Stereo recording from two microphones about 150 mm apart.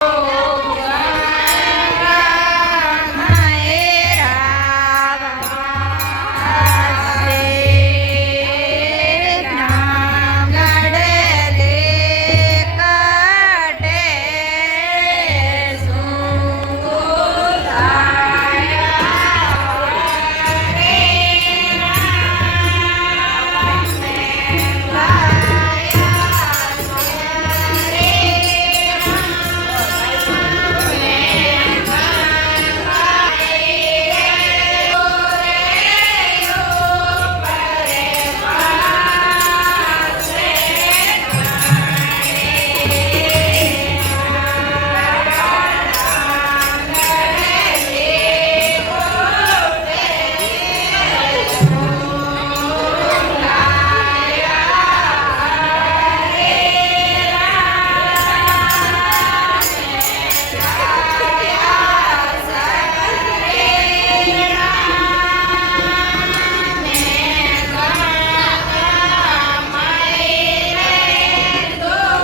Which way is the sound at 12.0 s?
20° right (ahead or behind).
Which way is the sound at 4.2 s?
30° right (ahead or behind).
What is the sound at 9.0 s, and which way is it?
Music, 25° right (ahead or behind).